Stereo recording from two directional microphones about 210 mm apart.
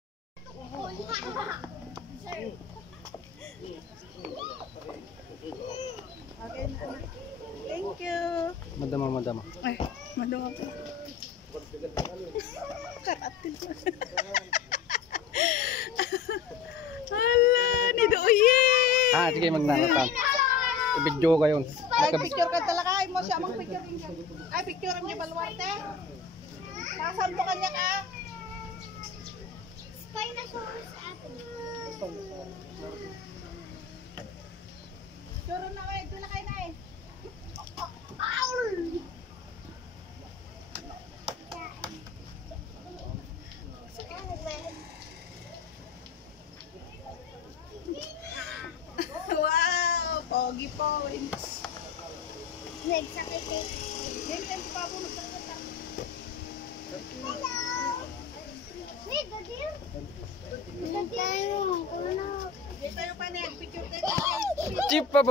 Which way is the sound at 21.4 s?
20° right (ahead or behind).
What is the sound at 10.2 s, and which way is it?
Speech, 55° left (ahead or behind).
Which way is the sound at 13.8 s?
35° left (ahead or behind).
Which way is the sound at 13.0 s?
40° left (ahead or behind).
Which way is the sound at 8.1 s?
Centre (ahead or behind).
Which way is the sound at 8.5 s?
20° left (ahead or behind).